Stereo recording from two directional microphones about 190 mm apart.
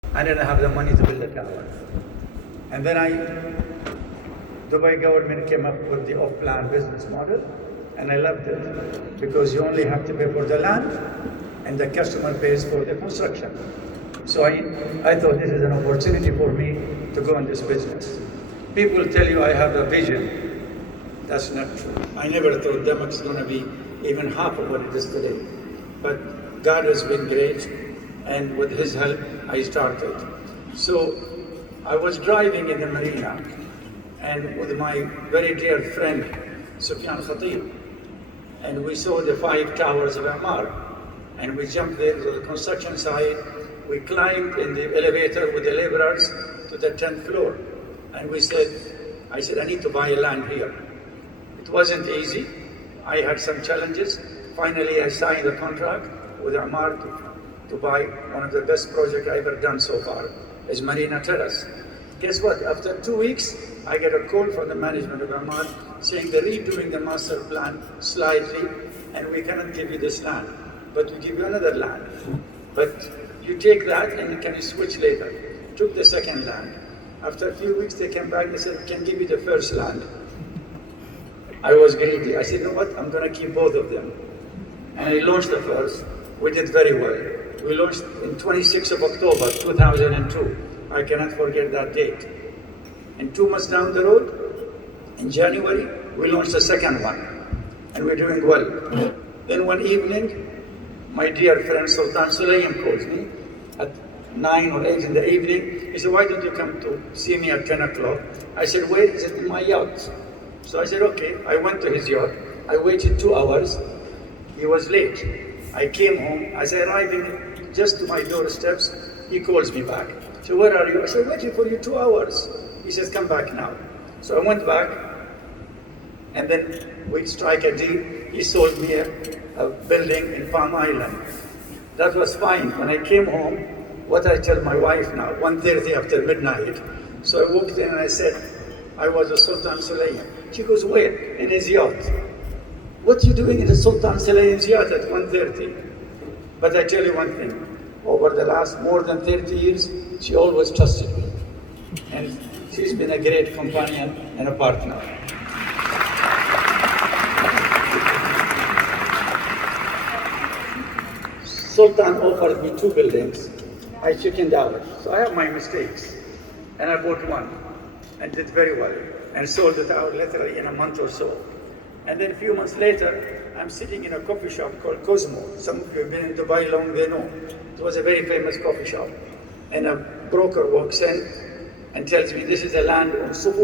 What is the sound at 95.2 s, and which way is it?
A man's voice, 25° right (ahead or behind).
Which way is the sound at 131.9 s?
25° right (ahead or behind).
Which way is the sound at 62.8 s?
25° right (ahead or behind).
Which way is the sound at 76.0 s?
25° right (ahead or behind).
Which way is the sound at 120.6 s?
25° right (ahead or behind).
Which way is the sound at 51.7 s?
25° right (ahead or behind).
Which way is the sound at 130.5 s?
25° right (ahead or behind).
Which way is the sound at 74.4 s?
25° right (ahead or behind).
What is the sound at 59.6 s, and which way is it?
A man's voice, 25° right (ahead or behind).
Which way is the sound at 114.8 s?
25° right (ahead or behind).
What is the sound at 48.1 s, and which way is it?
A man's voice, 25° right (ahead or behind).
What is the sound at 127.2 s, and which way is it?
A man's voice, 25° right (ahead or behind).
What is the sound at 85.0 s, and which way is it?
A man's voice, 30° right (ahead or behind).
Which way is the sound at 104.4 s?
25° right (ahead or behind).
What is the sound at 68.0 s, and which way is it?
A man's voice, 25° right (ahead or behind).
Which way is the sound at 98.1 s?
25° right (ahead or behind).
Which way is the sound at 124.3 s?
25° right (ahead or behind).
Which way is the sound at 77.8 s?
25° right (ahead or behind).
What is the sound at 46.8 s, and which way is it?
A man's voice, 25° right (ahead or behind).